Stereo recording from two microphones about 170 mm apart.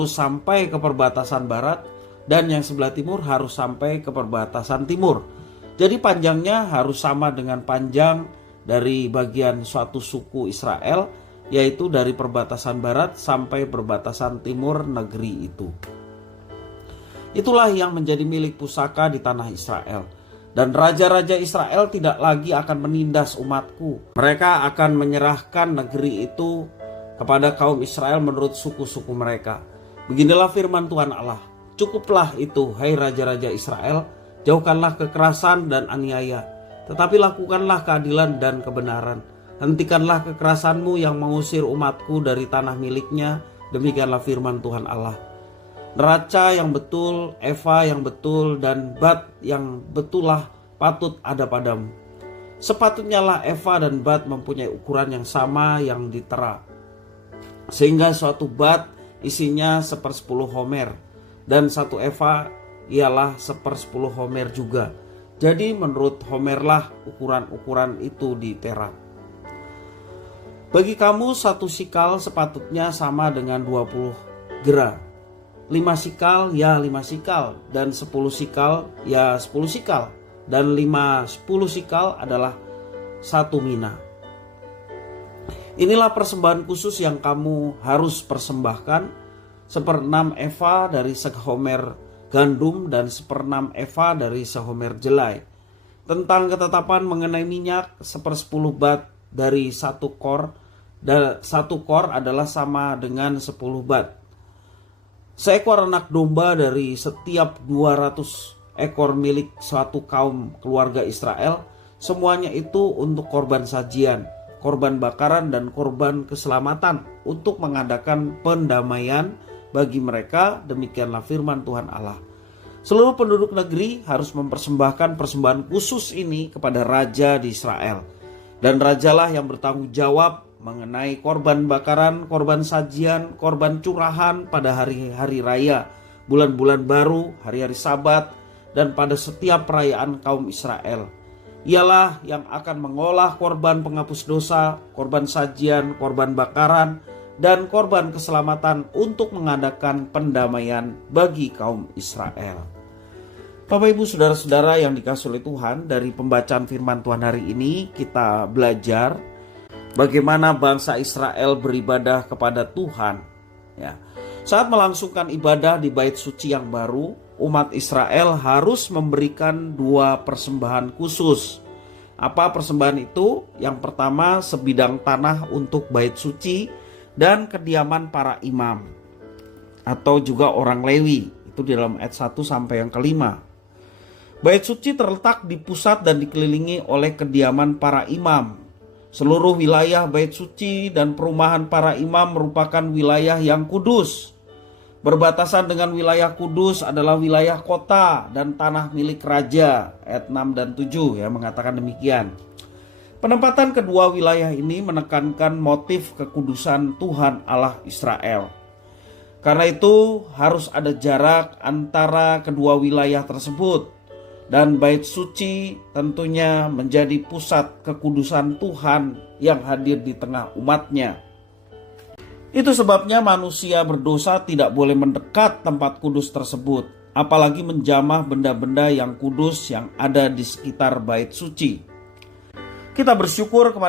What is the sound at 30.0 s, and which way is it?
A man's voice, 40° left (ahead or behind).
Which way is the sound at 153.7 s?
45° left (ahead or behind).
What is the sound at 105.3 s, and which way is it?
Speech, 40° left (ahead or behind).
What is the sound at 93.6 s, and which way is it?
Speech, 40° left (ahead or behind).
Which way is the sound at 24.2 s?
30° left (ahead or behind).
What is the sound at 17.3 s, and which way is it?
Speech, 35° left (ahead or behind).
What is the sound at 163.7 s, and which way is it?
Speech, 35° left (ahead or behind).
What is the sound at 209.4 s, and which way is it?
A man's voice, 45° left (ahead or behind).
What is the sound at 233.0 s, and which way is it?
Speech, 15° left (ahead or behind).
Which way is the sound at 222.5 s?
10° left (ahead or behind).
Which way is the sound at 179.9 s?
45° left (ahead or behind).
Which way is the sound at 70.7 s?
45° left (ahead or behind).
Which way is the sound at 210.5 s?
45° left (ahead or behind).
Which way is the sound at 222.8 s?
30° left (ahead or behind).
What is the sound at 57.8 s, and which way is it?
Speech, 40° left (ahead or behind).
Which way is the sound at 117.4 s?
45° left (ahead or behind).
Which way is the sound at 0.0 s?
40° left (ahead or behind).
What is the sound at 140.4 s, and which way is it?
A man's voice, 40° left (ahead or behind).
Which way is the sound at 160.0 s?
20° left (ahead or behind).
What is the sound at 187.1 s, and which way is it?
A man's voice, 50° left (ahead or behind).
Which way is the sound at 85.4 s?
40° left (ahead or behind).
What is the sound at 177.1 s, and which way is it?
Speech, 60° left (ahead or behind).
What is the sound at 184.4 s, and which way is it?
Speech, 55° left (ahead or behind).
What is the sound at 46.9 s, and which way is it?
Speech, 35° left (ahead or behind).